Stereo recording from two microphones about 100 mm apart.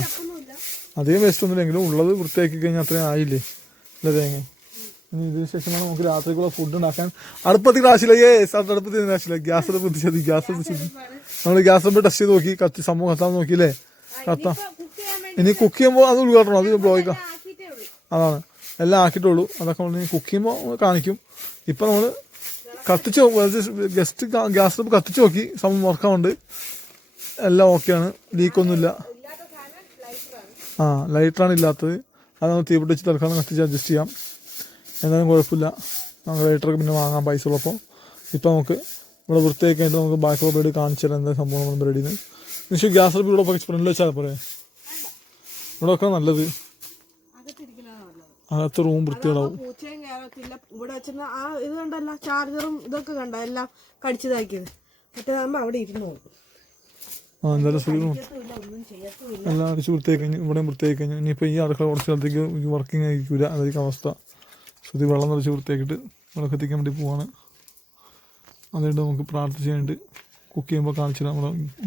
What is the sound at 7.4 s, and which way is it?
A man's voice, 30° left (ahead or behind).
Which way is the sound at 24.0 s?
35° left (ahead or behind).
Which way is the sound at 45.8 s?
60° left (ahead or behind).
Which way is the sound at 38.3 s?
60° left (ahead or behind).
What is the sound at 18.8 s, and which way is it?
Speech, 40° left (ahead or behind).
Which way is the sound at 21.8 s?
30° left (ahead or behind).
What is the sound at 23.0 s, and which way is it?
Speech, 45° left (ahead or behind).